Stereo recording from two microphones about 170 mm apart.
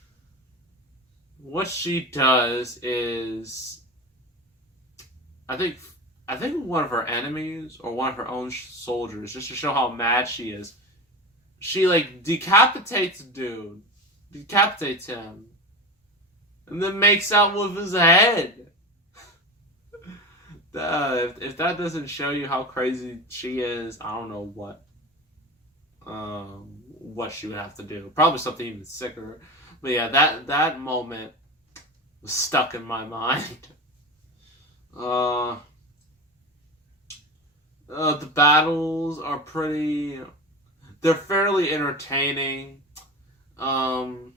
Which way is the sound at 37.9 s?
20° left (ahead or behind).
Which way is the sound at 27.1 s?
15° left (ahead or behind).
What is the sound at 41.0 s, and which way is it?
Speech, 15° left (ahead or behind).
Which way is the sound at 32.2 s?
15° left (ahead or behind).